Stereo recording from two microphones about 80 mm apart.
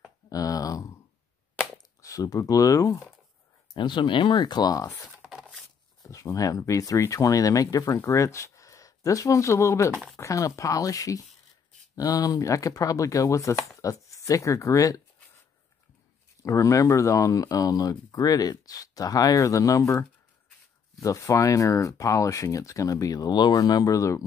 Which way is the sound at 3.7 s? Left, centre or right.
Left.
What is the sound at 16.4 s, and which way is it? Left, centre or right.
Speech, left.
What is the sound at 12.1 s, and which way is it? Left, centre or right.
Speech, left.